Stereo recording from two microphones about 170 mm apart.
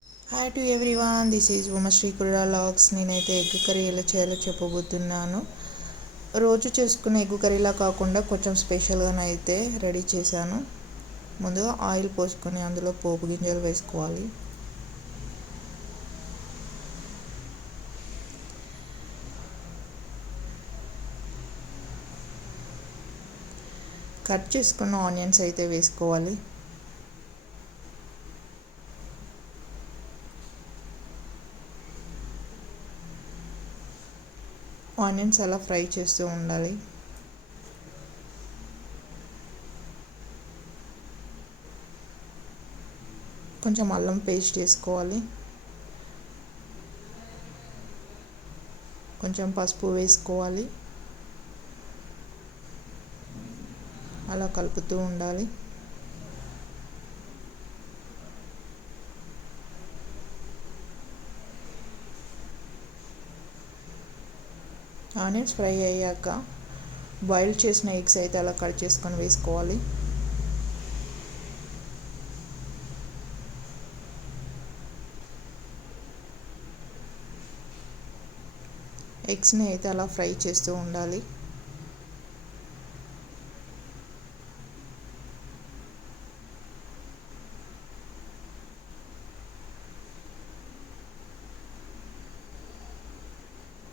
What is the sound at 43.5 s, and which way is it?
A woman's voice, 30° right (ahead or behind).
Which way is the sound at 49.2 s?
25° right (ahead or behind).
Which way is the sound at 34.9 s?
30° right (ahead or behind).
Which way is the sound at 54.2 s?
30° right (ahead or behind).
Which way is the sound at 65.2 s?
30° right (ahead or behind).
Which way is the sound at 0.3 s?
30° right (ahead or behind).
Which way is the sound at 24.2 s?
30° right (ahead or behind).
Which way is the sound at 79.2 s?
25° right (ahead or behind).